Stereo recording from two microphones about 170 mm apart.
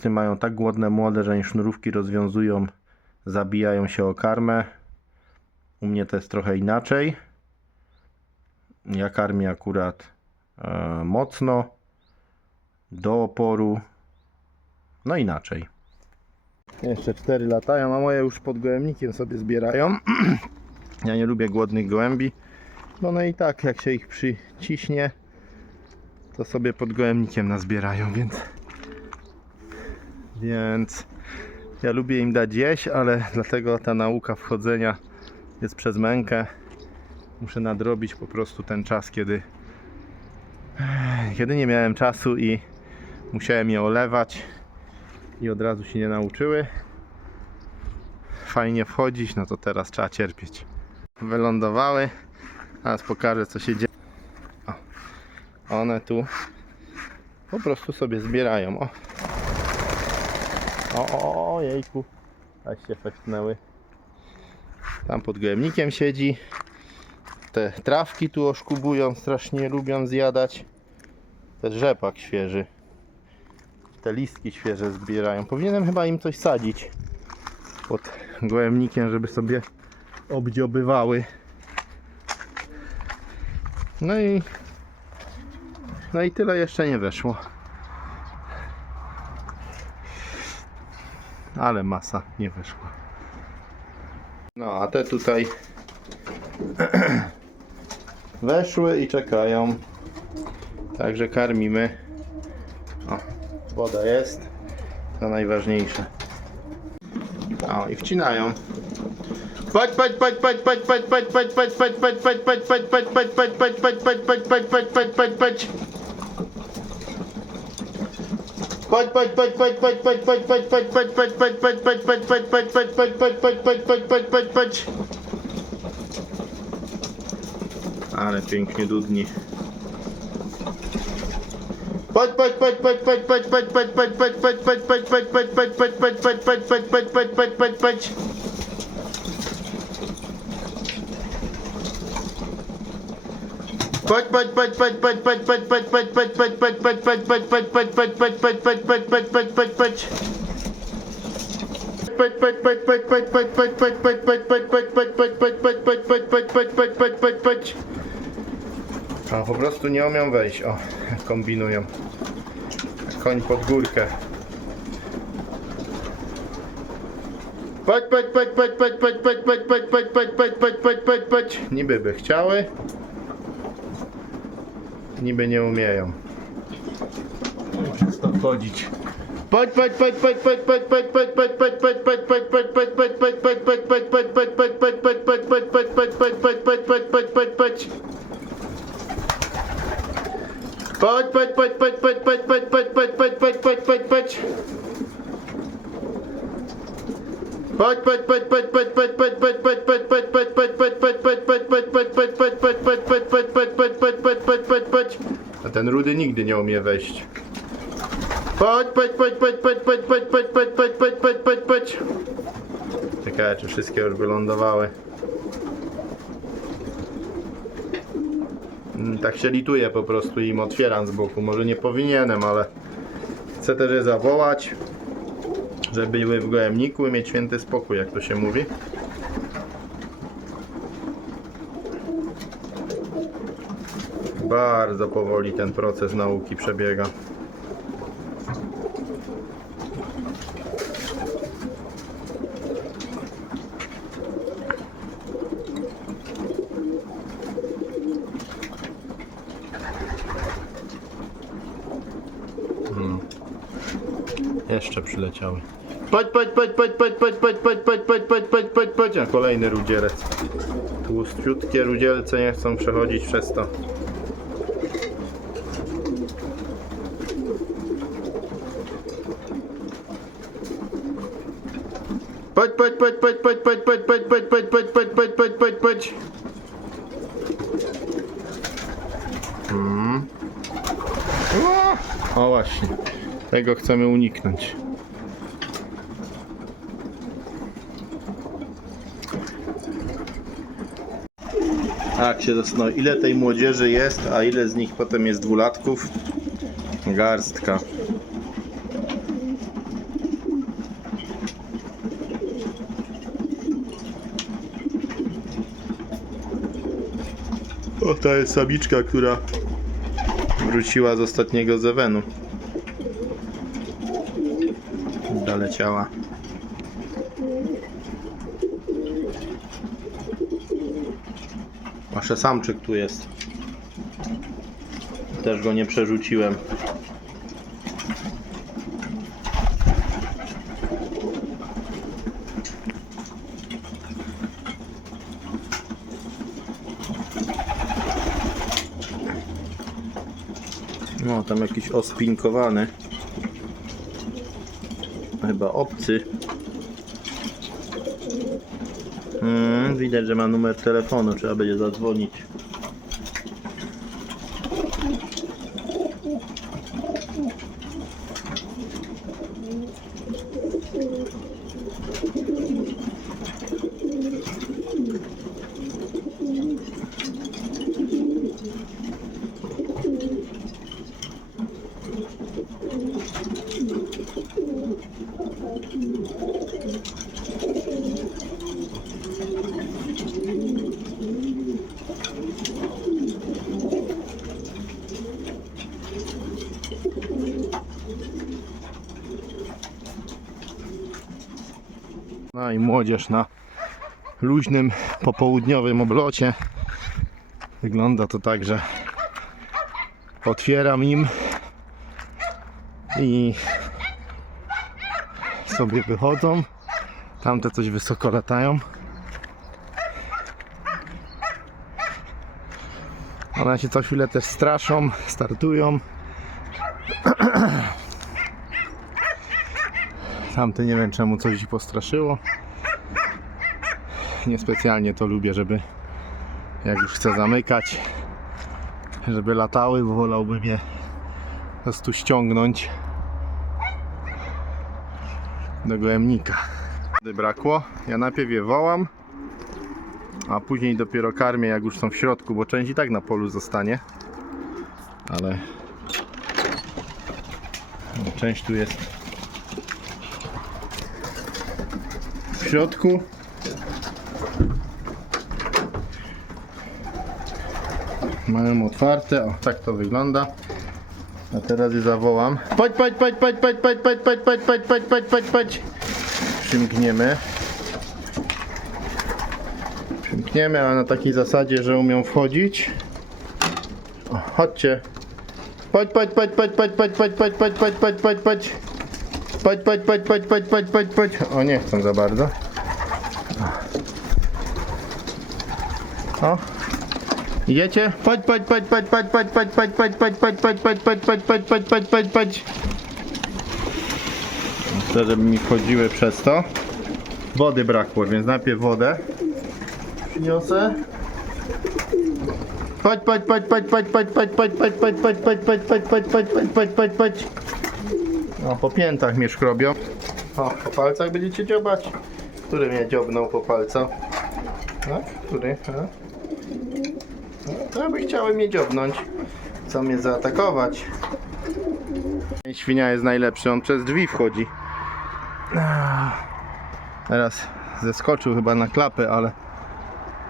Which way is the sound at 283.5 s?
60° right (ahead or behind).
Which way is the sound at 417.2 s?
25° right (ahead or behind).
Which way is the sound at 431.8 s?
30° right (ahead or behind).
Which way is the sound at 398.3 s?
35° right (ahead or behind).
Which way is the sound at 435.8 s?
35° right (ahead or behind).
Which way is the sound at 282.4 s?
90° right.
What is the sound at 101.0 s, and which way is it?
Speech, 5° right (ahead or behind).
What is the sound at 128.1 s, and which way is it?
Speech, 5° right (ahead or behind).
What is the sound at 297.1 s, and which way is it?
Speech, 25° right (ahead or behind).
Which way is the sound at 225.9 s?
35° right (ahead or behind).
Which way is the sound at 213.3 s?
30° right (ahead or behind).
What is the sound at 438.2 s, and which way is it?
Speech, 5° right (ahead or behind).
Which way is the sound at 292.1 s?
20° right (ahead or behind).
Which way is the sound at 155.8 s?
35° right (ahead or behind).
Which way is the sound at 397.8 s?
55° right (ahead or behind).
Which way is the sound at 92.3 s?
10° right (ahead or behind).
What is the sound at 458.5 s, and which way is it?
Speech, 35° right (ahead or behind).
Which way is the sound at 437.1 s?
Centre (ahead or behind).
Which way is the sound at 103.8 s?
25° right (ahead or behind).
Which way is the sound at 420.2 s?
35° right (ahead or behind).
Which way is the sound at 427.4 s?
30° right (ahead or behind).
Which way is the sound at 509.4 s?
15° right (ahead or behind).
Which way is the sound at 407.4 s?
35° right (ahead or behind).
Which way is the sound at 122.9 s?
25° right (ahead or behind).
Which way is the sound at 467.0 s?
25° right (ahead or behind).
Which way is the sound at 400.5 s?
35° right (ahead or behind).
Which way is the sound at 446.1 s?
65° left (ahead or behind).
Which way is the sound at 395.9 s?
40° right (ahead or behind).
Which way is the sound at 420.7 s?
20° right (ahead or behind).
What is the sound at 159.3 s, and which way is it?
Speech, 35° right (ahead or behind).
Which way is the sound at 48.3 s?
Centre (ahead or behind).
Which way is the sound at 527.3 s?
25° right (ahead or behind).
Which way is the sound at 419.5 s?
40° left (ahead or behind).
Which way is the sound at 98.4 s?
20° right (ahead or behind).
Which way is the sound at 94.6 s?
5° right (ahead or behind).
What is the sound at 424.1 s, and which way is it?
Speech, 30° right (ahead or behind).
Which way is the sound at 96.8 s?
15° right (ahead or behind).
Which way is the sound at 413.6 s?
35° right (ahead or behind).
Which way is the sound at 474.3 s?
25° right (ahead or behind).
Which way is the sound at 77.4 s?
5° right (ahead or behind).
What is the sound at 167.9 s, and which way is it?
A man's voice, 30° right (ahead or behind).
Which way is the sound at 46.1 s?
10° right (ahead or behind).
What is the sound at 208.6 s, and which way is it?
A man's voice, 30° right (ahead or behind).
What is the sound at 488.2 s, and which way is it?
Speech, 35° right (ahead or behind).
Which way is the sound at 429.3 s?
25° right (ahead or behind).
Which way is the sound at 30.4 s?
15° right (ahead or behind).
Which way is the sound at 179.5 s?
70° right (ahead or behind).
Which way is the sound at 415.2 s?
40° right (ahead or behind).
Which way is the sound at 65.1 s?
Centre (ahead or behind).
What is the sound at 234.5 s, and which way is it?
Speech, 30° right (ahead or behind).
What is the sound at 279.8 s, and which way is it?
Pigeon, 45° right (ahead or behind).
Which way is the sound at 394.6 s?
50° right (ahead or behind).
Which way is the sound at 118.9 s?
20° right (ahead or behind).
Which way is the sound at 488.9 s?
20° right (ahead or behind).